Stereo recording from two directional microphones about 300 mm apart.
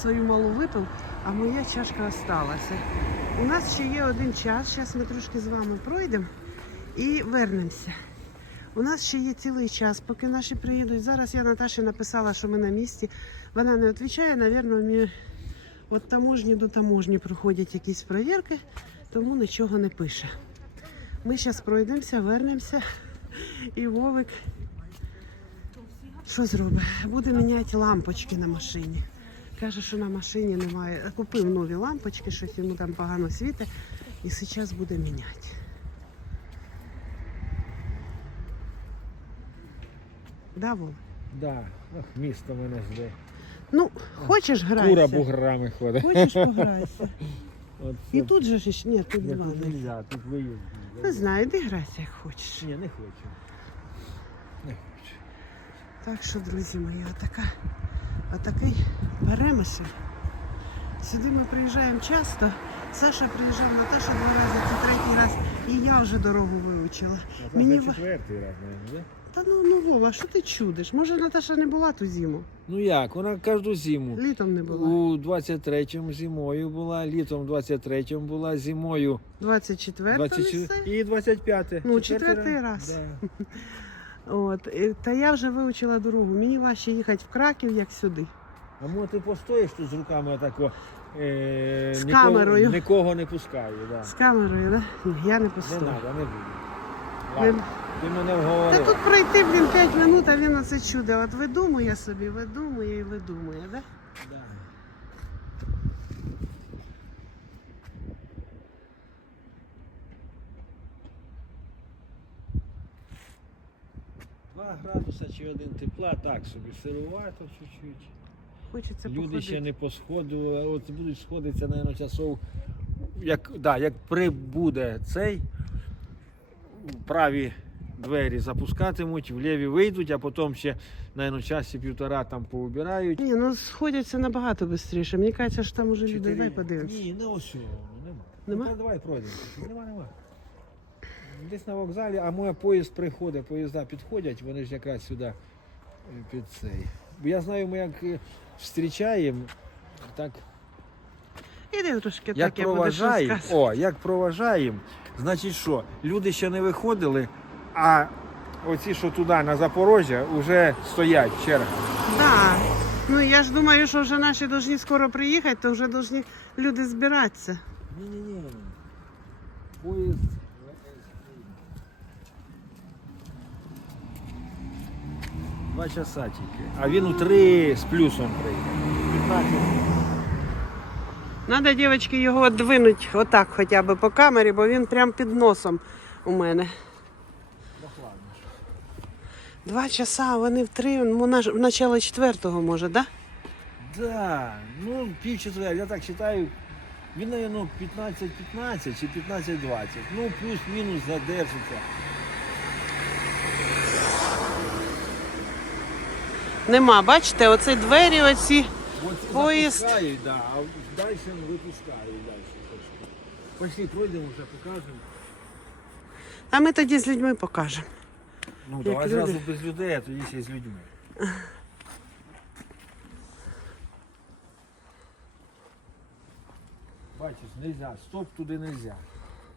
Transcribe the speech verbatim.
Свою малу випив, а моя чашка осталася. У нас ще є один час, зараз ми трошки з вами пройдемо і вернемося. У нас ще є цілий час, поки наші приїдуть. Зараз я Наташі написала, що ми на місці. Вона не відповідає, мабуть, ми від таможні до таможні проходять якісь перевірки, тому нічого не пише. Ми зараз пройдемося, вернемося і Вовик що зробить? Буде міняти лампочки на машині. Каже, що на машині немає. Купив нові лампочки, щось йому там погано світить і зараз буде міняти. Да, Вов? Да, місто мене жде. Ну, хочеш грайся. Кура буграми ходить. Хочеш пограйся. І тут же ж, ні, тут немає. Тут нельзя, тут виїзд. Не знаю, іди грайся, як хочеш. Ні, не хочу. Не хочу. Так що, друзі мої, отака, отакий перемисел. Сюди ми приїжджаємо часто. Саша приїжджав, Наташа два рази, це третій раз. І я вже дорогу вивчила. А Мені... це четвертий раз, мабуть, да? Та ну, ну Вова, що ти чудиш? Може Наташа не була ту зиму? Ну як, вона кожну зиму. Літом не була? У двадцять третьому зимою була, літом двадцять третьому була, зимою двадцять четвертого і двадцять п'яте. Ну, четвертий раз. Да. От. Та я вже вивчила дорогу. Мені важче їхати в Краків, як сюди. А може ти постоїш тут з руками отако? Е, з нікого, камерою. Нікого не пускаю. Да. З камерою, так? Да? Ні, я не пустую. Не треба, не буду. Не... Ти мене вговорив. Та тут пройти, блін, п'ять минут, а він оце чудо. От видумує собі, видумує і видумує, так? Да? Да. Два градуса чи один тепла, так собі, сирувато чуть-чуть. Хочеться Люди походити. Ще не по сходу, от будуть сходитися, мабуть, часов, як, да, як прибуде цей, праві двері запускатимуть, в ліві вийдуть, а потім ще, мабуть, часі півтора там поубирають. Ні, ну сходяться набагато швидше. Мені кажеться, що там уже люди, дай подивимось. Ні, не ось цього, нема. Нема? Ну, давай пройдемо. Нема, нема. Десь на вокзалі, а моя поїзд приходить, поїзда підходять, вони ж якраз сюди під цей. Я знаю, ми як зустрічаємо, так, Іди трошки як таке проважаємо, о, як проважаємо, значить що, люди ще не виходили, а оці, що туди, на Запорожжя, вже стоять черга. Так, ну я ж думаю, що вже наші повинні скоро приїхати, то вже повинні люди збиратися. Ні-ні-ні, поїзд. Два часа тільки, а він у три з плюсом прийде. Треба, дівчатки, його віддвинути отак хоча б по камері, бо він прямо під носом у мене. Два часа, а вони в три, в начало четвертого може, так? Да? Так, ну пів четвертого, я так вважаю, він, мабуть, п'ятнадцять п'ятнадцять чи п'ятнадцять двадцять, ну плюс-мінус задержиться. Нема, бачите, оці двері, оці поїзд. Запускають, да, а далі випускають. Далі. Пошли, пройдемо вже, покажемо. А ми тоді з людьми покажемо. Ну, давай люди... зразу без людей, а тоді ще з людьми. Бачиш, нельзя, стоп туди нельзя.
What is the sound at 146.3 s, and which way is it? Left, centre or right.
Speech, left.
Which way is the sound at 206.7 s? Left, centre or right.
Centre.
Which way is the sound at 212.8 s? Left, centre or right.
Right.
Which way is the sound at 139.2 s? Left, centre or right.
Centre.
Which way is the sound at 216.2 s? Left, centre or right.
Centre.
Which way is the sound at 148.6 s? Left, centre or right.
Centre.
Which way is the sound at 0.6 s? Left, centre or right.
Centre.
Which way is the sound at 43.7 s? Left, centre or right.
Centre.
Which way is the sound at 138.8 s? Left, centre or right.
Left.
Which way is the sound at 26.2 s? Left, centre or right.
Centre.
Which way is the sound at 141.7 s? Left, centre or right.
Left.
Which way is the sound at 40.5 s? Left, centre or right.
Centre.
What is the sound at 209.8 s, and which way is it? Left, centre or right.
Speech, left.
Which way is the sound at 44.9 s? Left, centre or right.
Left.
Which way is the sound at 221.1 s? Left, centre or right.
Centre.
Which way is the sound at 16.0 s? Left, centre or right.
Left.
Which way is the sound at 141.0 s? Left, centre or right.
Centre.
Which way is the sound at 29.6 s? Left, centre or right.
Centre.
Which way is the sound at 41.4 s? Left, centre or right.
Left.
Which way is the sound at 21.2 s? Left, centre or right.
Centre.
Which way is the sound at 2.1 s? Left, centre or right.
Left.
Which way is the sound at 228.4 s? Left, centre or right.
Centre.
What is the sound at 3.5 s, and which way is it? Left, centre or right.
Speech, centre.